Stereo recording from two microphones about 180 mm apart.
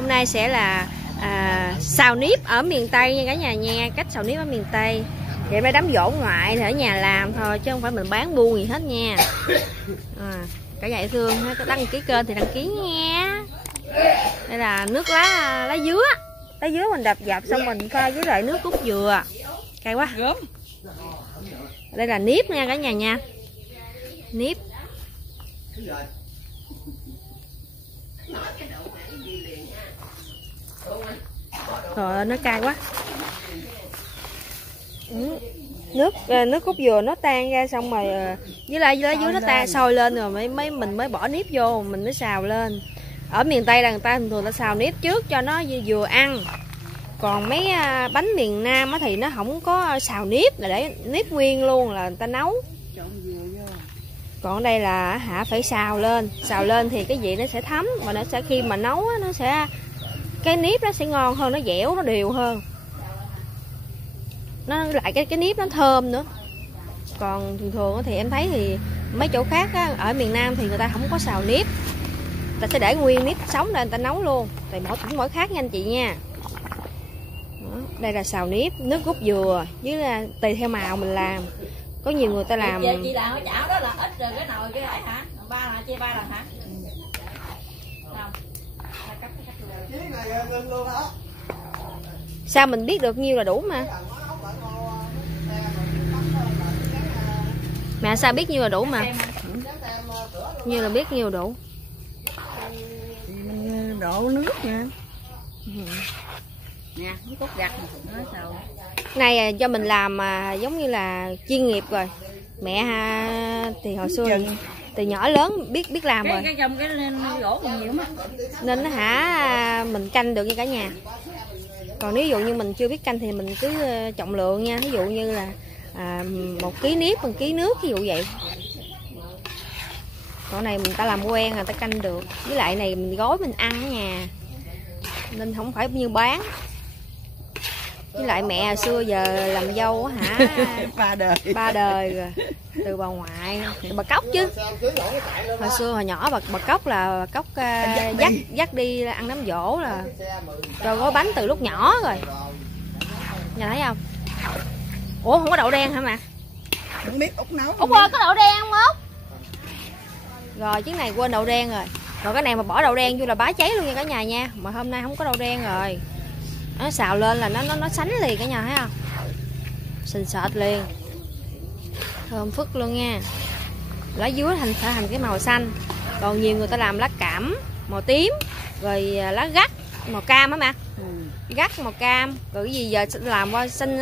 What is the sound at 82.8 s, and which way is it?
A woman's voice, 25° right (ahead or behind).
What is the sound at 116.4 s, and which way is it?
A woman's voice, 70° right (ahead or behind).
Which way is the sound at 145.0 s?
15° right (ahead or behind).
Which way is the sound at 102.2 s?
25° right (ahead or behind).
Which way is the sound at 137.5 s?
Centre (ahead or behind).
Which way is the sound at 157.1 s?
70° right (ahead or behind).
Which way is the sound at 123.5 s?
20° right (ahead or behind).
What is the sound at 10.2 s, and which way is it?
Speech, centre (ahead or behind).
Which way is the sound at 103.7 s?
60° right (ahead or behind).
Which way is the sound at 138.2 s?
5° left (ahead or behind).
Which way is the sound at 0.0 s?
Centre (ahead or behind).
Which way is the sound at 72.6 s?
Centre (ahead or behind).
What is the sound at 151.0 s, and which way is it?
Speech, centre (ahead or behind).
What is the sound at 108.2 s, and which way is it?
Speech, 65° right (ahead or behind).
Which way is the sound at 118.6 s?
Centre (ahead or behind).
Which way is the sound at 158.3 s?
5° left (ahead or behind).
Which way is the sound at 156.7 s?
5° right (ahead or behind).